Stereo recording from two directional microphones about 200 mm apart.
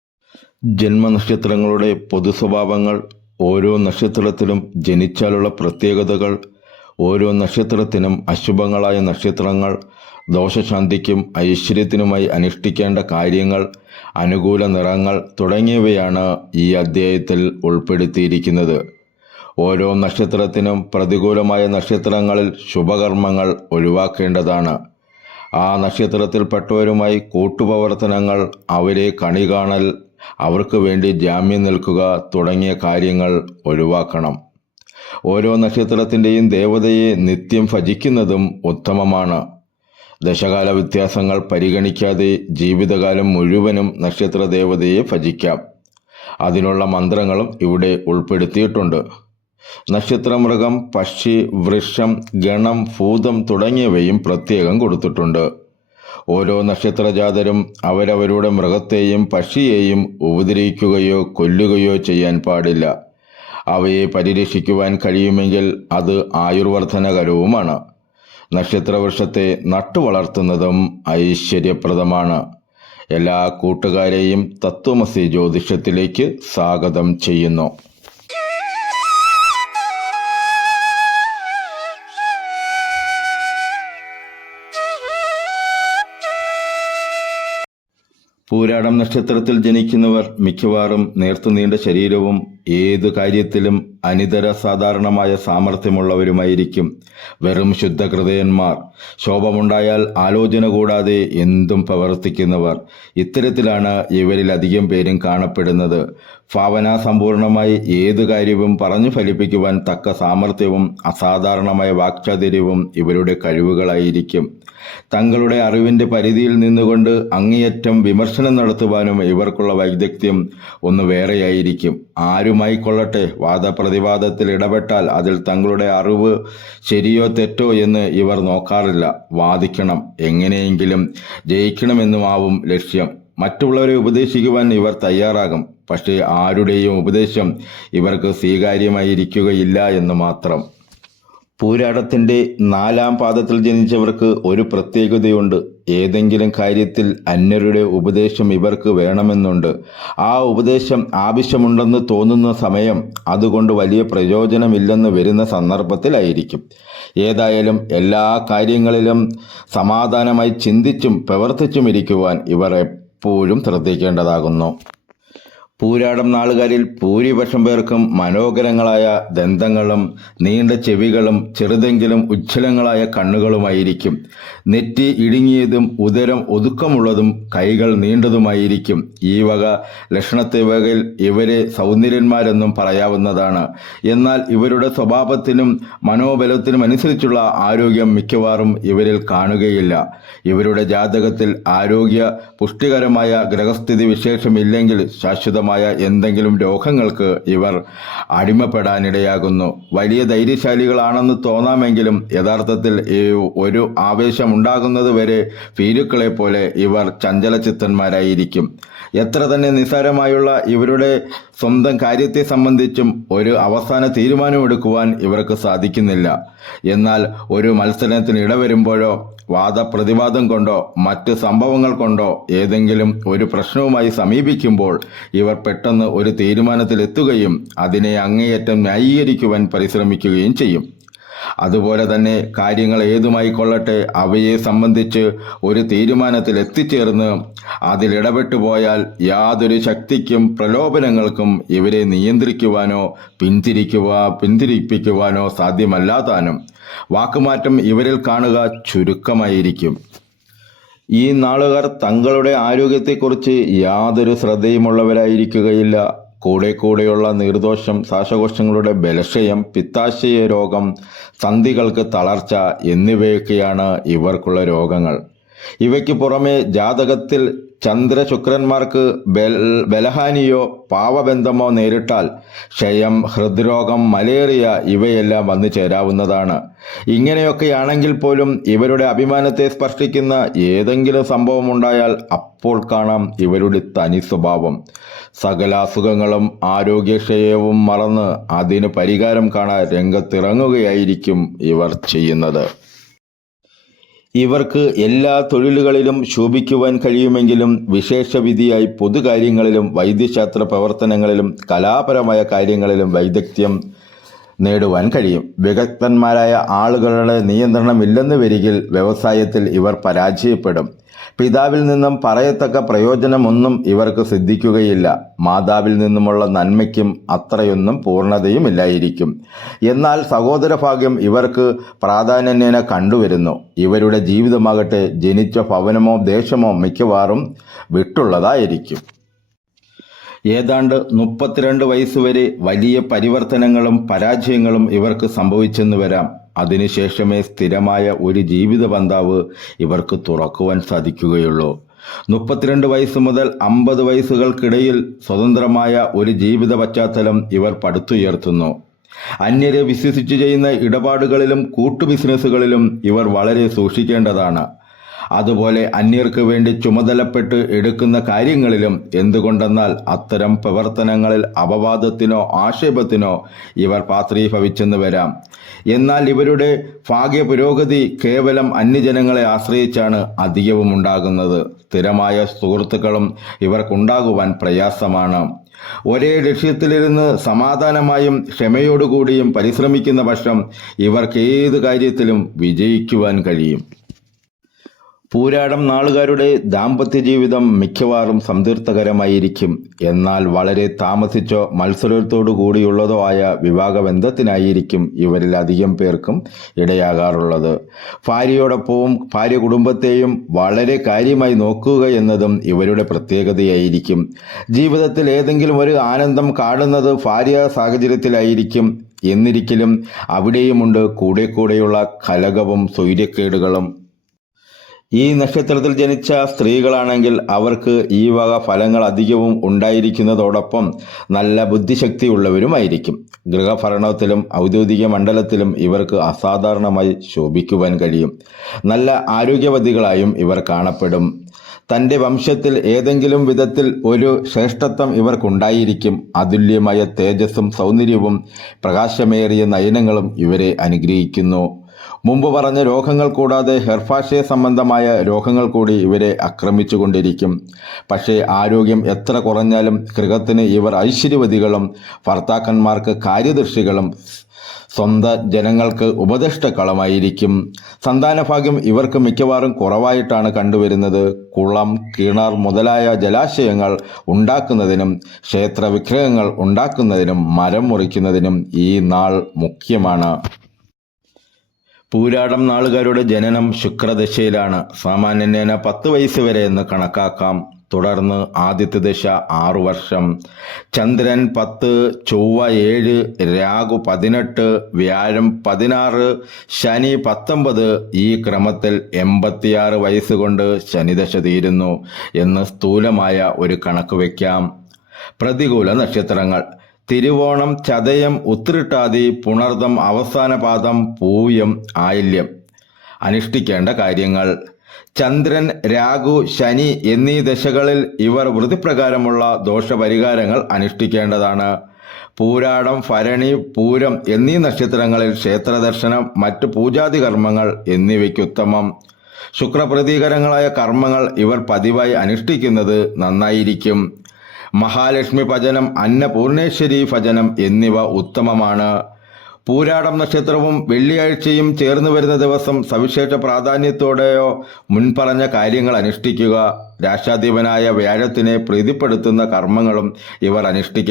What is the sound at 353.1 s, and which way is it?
A man's voice, 50° left (ahead or behind).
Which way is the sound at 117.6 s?
50° left (ahead or behind).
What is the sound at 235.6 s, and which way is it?
A man's voice, 55° left (ahead or behind).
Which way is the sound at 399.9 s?
35° left (ahead or behind).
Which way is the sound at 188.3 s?
50° left (ahead or behind).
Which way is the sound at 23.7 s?
40° left (ahead or behind).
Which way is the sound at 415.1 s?
35° left (ahead or behind).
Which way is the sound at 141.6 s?
45° left (ahead or behind).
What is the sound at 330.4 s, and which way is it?
Speech, 50° left (ahead or behind).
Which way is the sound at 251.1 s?
40° left (ahead or behind).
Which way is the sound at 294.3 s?
35° left (ahead or behind).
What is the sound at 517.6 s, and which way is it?
A man's voice, 55° left (ahead or behind).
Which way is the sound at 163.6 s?
25° left (ahead or behind).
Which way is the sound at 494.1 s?
50° left (ahead or behind).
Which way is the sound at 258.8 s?
35° left (ahead or behind).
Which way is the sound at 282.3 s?
35° left (ahead or behind).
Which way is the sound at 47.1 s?
40° left (ahead or behind).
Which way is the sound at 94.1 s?
50° left (ahead or behind).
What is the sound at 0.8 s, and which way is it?
Speech, 45° left (ahead or behind).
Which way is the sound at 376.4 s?
50° left (ahead or behind).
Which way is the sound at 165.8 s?
45° left (ahead or behind).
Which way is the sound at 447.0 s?
25° left (ahead or behind).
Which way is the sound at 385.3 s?
45° left (ahead or behind).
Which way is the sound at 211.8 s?
55° left (ahead or behind).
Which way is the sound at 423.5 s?
30° left (ahead or behind).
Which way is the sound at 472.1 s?
50° left (ahead or behind).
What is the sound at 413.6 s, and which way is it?
Speech, 20° left (ahead or behind).